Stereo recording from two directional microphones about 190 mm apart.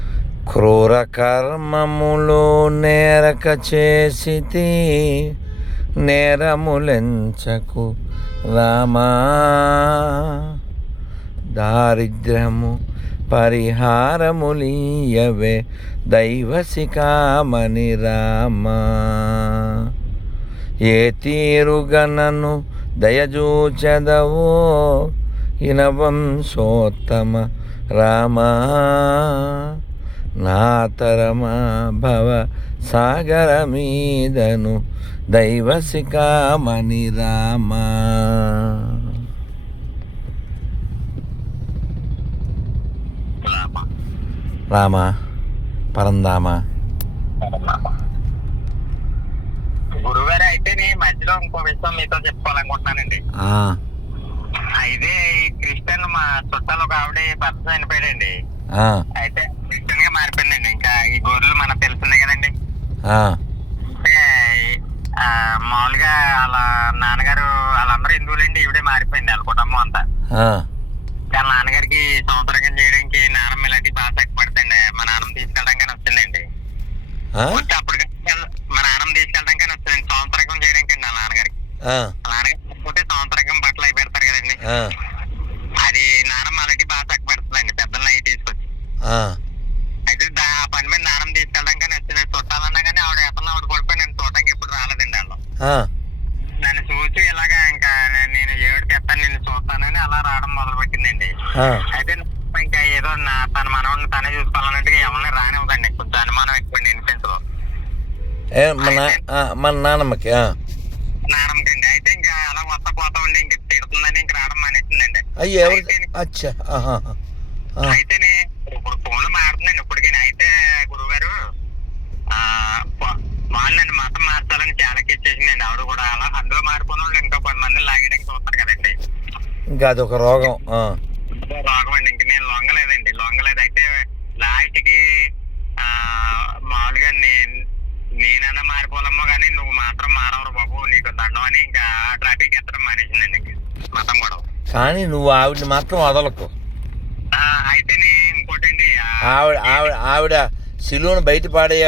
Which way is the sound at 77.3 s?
Centre (ahead or behind).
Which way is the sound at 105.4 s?
45° left (ahead or behind).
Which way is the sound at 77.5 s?
20° left (ahead or behind).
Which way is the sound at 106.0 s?
30° left (ahead or behind).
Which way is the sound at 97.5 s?
50° left (ahead or behind).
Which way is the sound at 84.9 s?
20° left (ahead or behind).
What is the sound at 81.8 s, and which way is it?
Speech, centre (ahead or behind).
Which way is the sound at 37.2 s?
5° right (ahead or behind).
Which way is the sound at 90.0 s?
20° left (ahead or behind).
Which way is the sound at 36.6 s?
10° left (ahead or behind).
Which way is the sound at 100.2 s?
10° left (ahead or behind).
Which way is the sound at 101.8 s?
5° left (ahead or behind).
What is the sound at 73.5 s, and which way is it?
Music, 25° left (ahead or behind).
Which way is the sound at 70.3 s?
5° right (ahead or behind).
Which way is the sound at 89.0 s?
Centre (ahead or behind).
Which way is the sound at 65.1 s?
5° left (ahead or behind).